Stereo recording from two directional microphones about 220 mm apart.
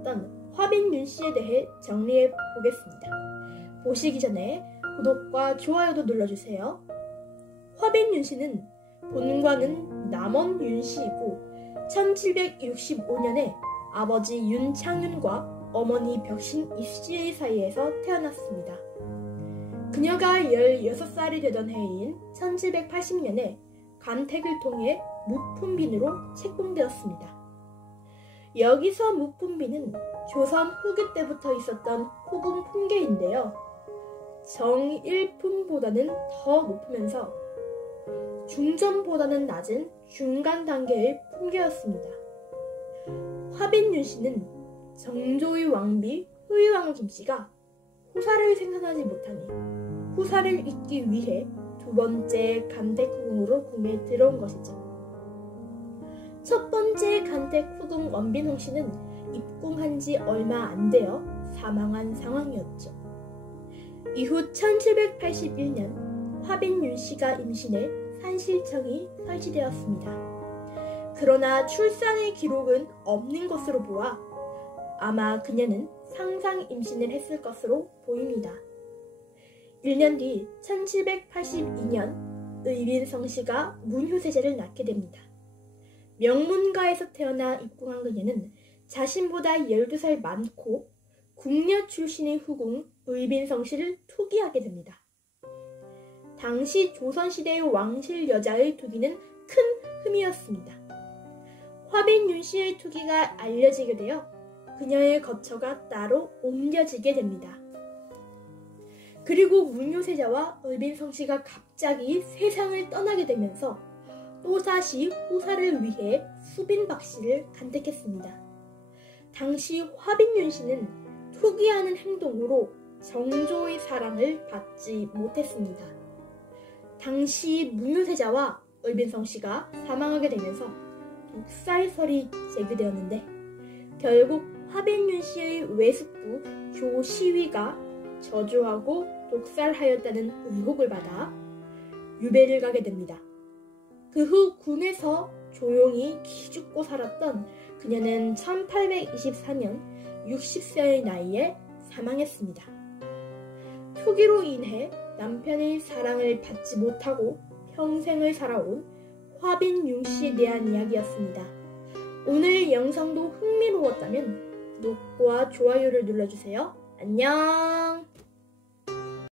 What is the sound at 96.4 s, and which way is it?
Speech, 10° right (ahead or behind).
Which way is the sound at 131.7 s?
10° right (ahead or behind).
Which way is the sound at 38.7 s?
10° right (ahead or behind).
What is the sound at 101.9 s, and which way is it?
Speech, 10° right (ahead or behind).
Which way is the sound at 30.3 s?
10° right (ahead or behind).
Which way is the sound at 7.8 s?
10° right (ahead or behind).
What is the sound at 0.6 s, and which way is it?
Speech, 10° right (ahead or behind).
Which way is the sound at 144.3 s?
10° right (ahead or behind).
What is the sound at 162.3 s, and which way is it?
Speech, 10° right (ahead or behind).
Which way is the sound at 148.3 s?
10° right (ahead or behind).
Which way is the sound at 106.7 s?
10° right (ahead or behind).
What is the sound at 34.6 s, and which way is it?
Speech, 10° right (ahead or behind).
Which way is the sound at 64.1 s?
10° right (ahead or behind).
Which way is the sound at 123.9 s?
10° right (ahead or behind).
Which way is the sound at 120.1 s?
10° right (ahead or behind).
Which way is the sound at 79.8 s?
5° right (ahead or behind).